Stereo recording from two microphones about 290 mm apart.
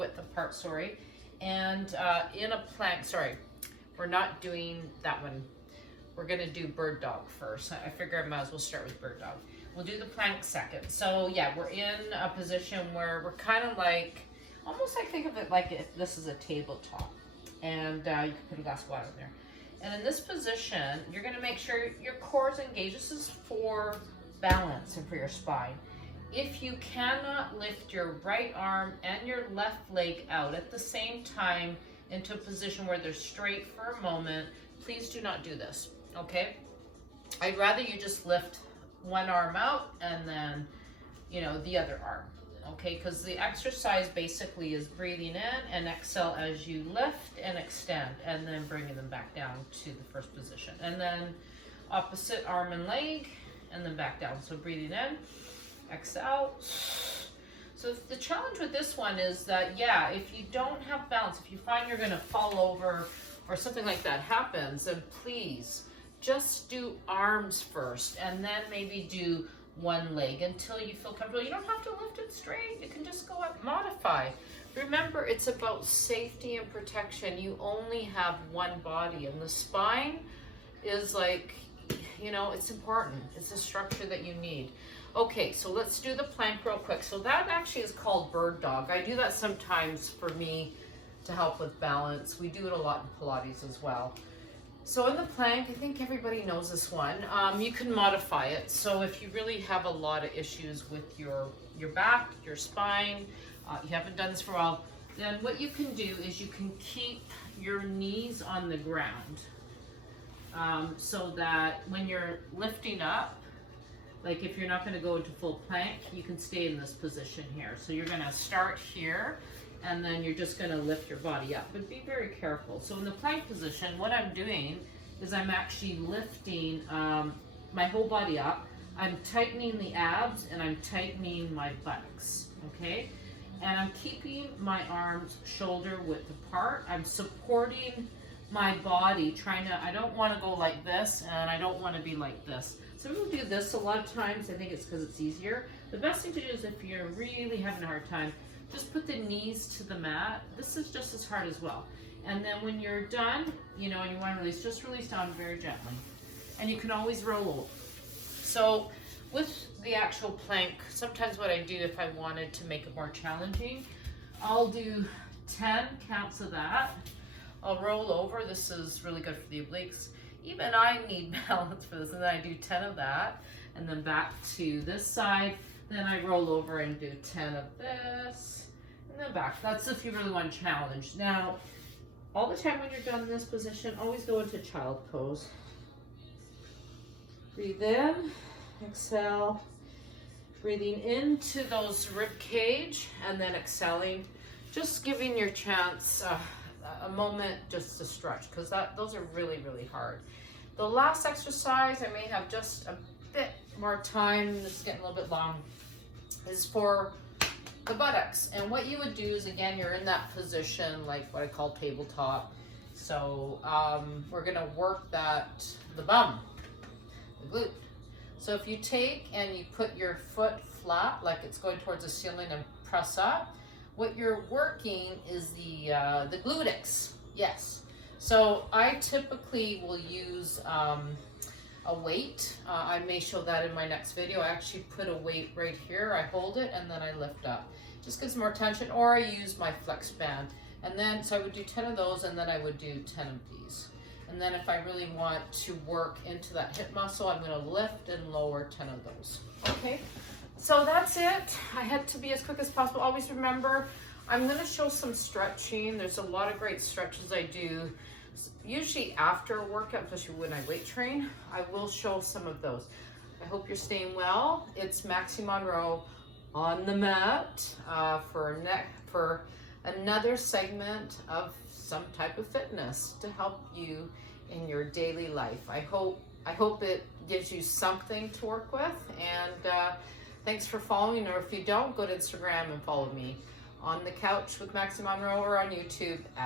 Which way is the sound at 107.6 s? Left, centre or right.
Centre.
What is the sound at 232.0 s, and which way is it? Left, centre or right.
A woman's voice, centre.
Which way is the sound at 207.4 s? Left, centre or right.
Centre.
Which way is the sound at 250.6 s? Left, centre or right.
Centre.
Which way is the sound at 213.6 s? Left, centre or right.
Centre.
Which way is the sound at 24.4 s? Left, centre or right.
Centre.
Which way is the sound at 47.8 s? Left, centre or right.
Centre.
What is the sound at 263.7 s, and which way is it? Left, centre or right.
A woman's voice, centre.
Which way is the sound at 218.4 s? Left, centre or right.
Centre.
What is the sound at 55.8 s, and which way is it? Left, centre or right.
A woman's voice, centre.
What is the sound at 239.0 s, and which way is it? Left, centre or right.
A woman's voice, centre.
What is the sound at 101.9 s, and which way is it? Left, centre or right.
A woman's voice, centre.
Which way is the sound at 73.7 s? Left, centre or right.
Centre.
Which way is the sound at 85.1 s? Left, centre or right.
Centre.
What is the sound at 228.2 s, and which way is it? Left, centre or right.
A woman's voice, centre.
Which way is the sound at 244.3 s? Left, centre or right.
Centre.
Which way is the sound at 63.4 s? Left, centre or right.
Centre.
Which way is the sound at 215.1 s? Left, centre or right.
Centre.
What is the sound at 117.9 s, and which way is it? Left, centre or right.
A woman's voice, centre.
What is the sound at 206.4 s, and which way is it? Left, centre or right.
A woman's voice, centre.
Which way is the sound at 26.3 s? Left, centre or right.
Centre.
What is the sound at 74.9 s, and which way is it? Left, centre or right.
A woman's voice, centre.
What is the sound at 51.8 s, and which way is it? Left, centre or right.
A woman's voice, centre.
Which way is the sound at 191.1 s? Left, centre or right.
Centre.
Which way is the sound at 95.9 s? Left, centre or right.
Centre.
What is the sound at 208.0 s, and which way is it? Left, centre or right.
A woman's voice, centre.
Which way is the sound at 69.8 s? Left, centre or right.
Centre.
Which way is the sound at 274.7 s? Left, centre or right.
Centre.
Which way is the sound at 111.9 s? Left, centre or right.
Centre.